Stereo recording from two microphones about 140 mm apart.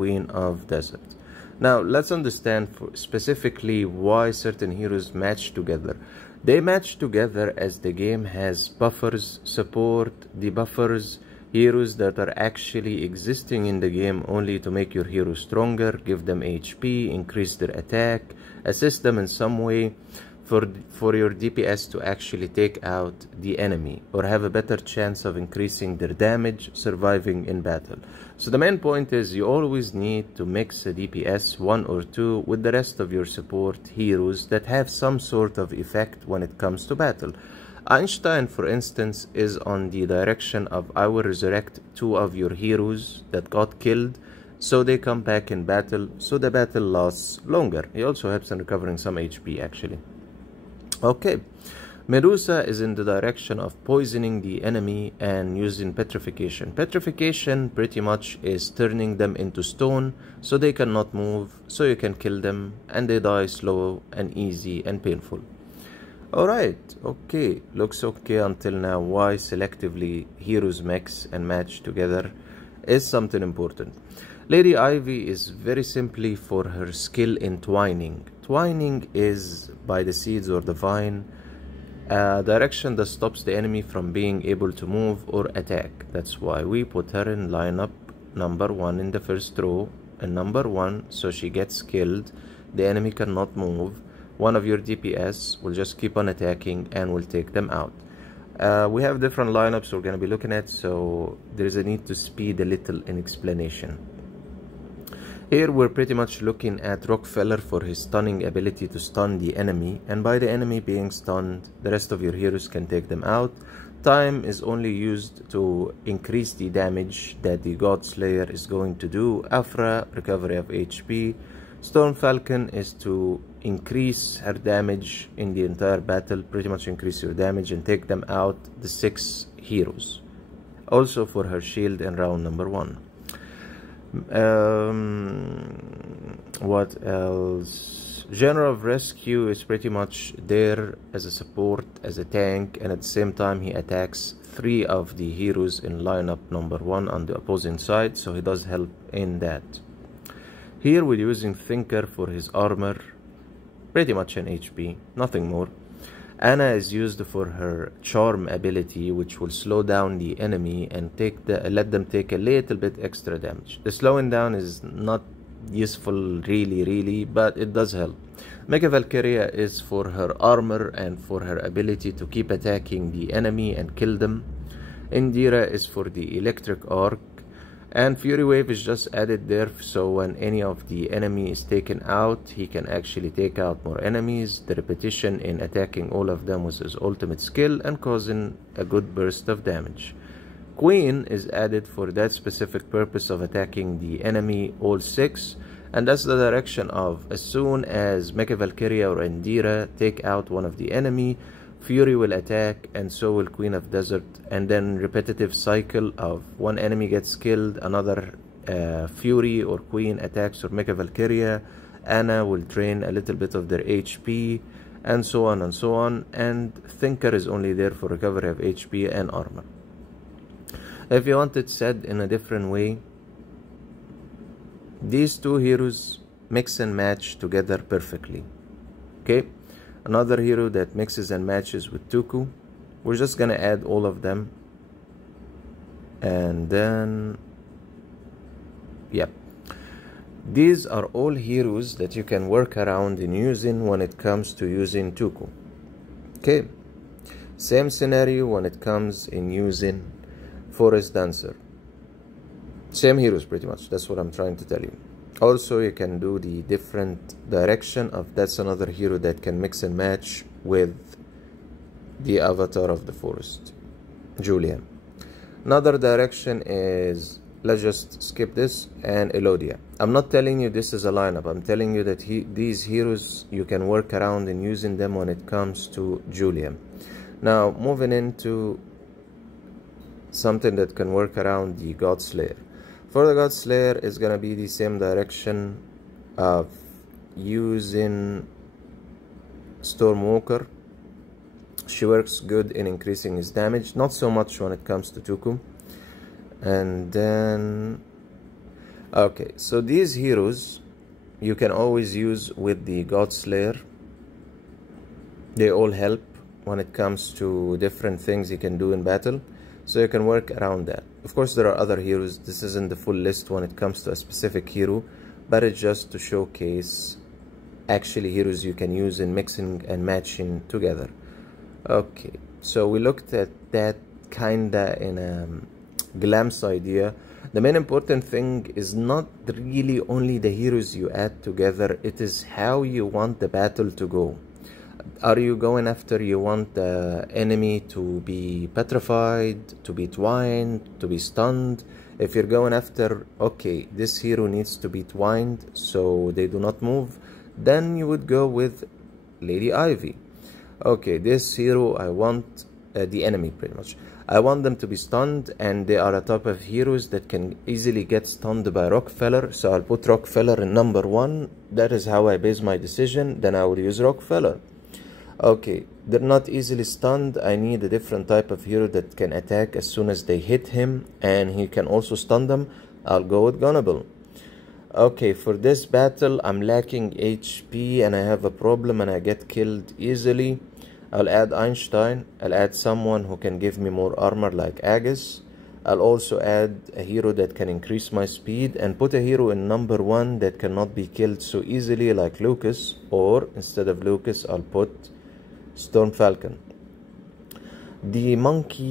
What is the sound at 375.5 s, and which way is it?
Speech, 15° left (ahead or behind).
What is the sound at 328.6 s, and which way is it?
Speech, 15° left (ahead or behind).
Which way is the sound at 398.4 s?
Centre (ahead or behind).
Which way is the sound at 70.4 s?
15° left (ahead or behind).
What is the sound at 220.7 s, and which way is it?
Speech, 15° left (ahead or behind).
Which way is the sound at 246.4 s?
25° left (ahead or behind).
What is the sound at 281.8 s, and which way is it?
Speech, 15° left (ahead or behind).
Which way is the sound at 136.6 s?
10° left (ahead or behind).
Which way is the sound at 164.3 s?
5° left (ahead or behind).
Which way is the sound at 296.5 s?
20° left (ahead or behind).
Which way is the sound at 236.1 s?
20° left (ahead or behind).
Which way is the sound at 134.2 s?
15° left (ahead or behind).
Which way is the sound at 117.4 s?
15° left (ahead or behind).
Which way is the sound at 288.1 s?
10° left (ahead or behind).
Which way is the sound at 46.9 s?
20° left (ahead or behind).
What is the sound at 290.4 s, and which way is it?
Speech, 20° left (ahead or behind).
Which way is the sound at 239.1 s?
20° left (ahead or behind).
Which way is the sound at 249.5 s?
35° left (ahead or behind).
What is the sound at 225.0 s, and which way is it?
Speech, 15° left (ahead or behind).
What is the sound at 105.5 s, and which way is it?
Speech, 15° left (ahead or behind).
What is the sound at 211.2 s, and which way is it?
Speech, 20° left (ahead or behind).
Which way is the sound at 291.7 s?
20° left (ahead or behind).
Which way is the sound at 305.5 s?
20° left (ahead or behind).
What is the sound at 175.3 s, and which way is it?
Speech, 10° left (ahead or behind).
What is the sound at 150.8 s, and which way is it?
Speech, 10° left (ahead or behind).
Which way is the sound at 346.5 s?
10° left (ahead or behind).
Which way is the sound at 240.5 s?
15° left (ahead or behind).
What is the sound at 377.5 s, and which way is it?
Speech, 20° left (ahead or behind).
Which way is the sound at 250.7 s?
15° left (ahead or behind).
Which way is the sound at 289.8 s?
20° left (ahead or behind).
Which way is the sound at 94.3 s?
10° left (ahead or behind).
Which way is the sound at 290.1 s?
10° left (ahead or behind).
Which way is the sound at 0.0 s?
10° left (ahead or behind).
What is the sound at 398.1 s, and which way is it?
Speech, 15° left (ahead or behind).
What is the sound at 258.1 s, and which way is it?
Speech, 25° left (ahead or behind).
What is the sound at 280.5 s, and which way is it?
Speech, 15° left (ahead or behind).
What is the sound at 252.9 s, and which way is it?
Speech, 25° left (ahead or behind).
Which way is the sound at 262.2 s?
30° left (ahead or behind).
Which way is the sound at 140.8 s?
10° left (ahead or behind).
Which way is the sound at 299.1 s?
20° left (ahead or behind).